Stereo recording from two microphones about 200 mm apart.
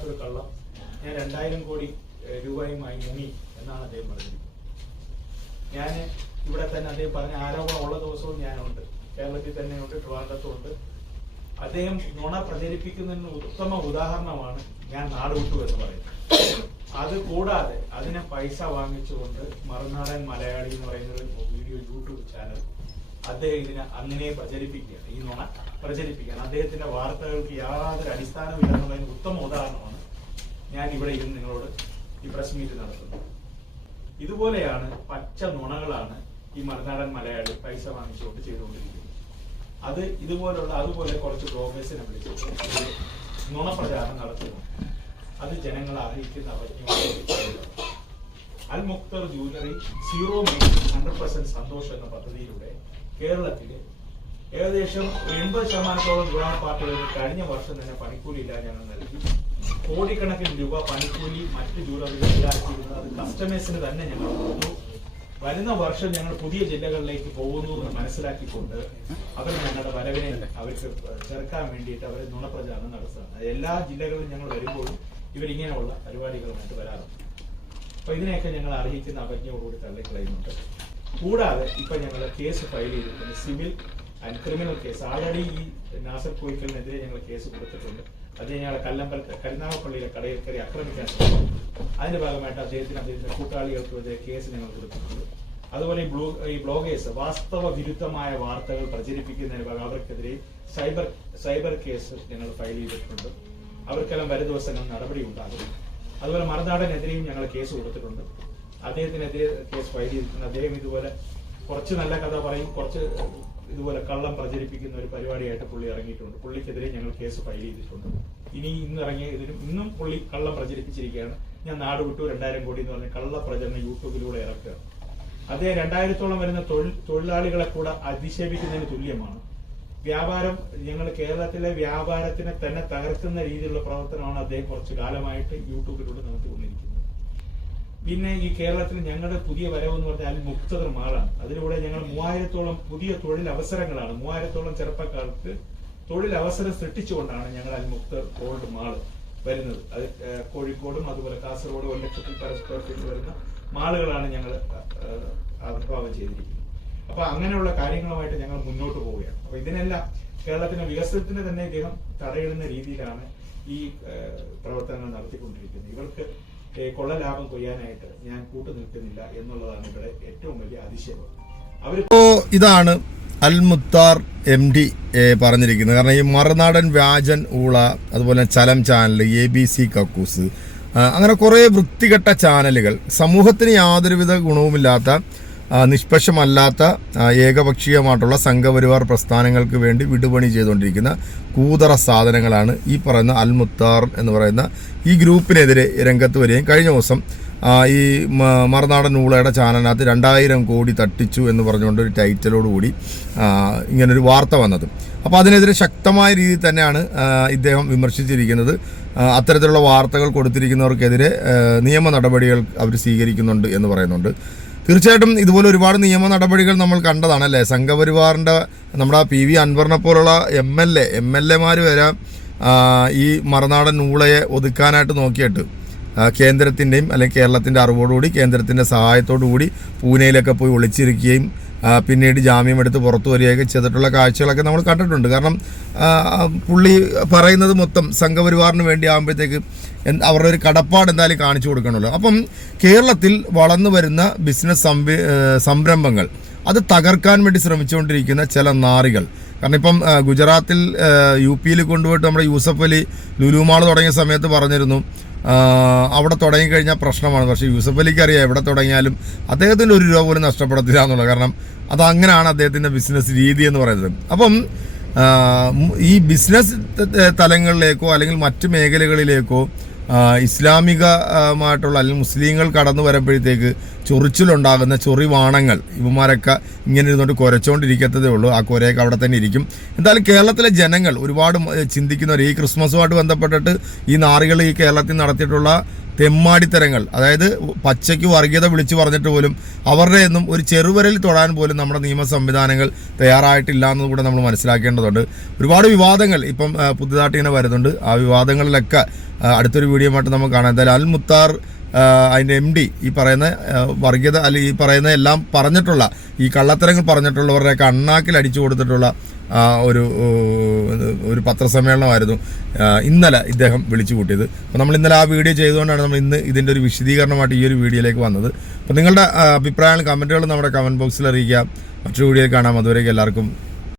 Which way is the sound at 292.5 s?
Centre (ahead or behind).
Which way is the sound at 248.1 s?
Centre (ahead or behind).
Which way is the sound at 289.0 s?
70° right (ahead or behind).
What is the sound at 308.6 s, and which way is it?
Speech, 5° right (ahead or behind).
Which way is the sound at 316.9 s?
Centre (ahead or behind).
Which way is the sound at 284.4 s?
5° right (ahead or behind).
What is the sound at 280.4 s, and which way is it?
Speech, centre (ahead or behind).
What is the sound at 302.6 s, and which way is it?
Speech, centre (ahead or behind).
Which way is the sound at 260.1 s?
Centre (ahead or behind).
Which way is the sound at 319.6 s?
5° right (ahead or behind).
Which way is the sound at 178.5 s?
5° right (ahead or behind).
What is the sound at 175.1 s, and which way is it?
Speech, 70° right (ahead or behind).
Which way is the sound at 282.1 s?
75° right (ahead or behind).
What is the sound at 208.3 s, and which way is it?
Speech, centre (ahead or behind).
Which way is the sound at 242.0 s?
75° right (ahead or behind).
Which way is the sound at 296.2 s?
5° right (ahead or behind).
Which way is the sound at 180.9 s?
5° right (ahead or behind).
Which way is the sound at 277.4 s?
Centre (ahead or behind).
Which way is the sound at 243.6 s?
Centre (ahead or behind).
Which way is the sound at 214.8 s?
Centre (ahead or behind).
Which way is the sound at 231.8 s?
Centre (ahead or behind).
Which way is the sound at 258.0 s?
Centre (ahead or behind).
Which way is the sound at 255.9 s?
Centre (ahead or behind).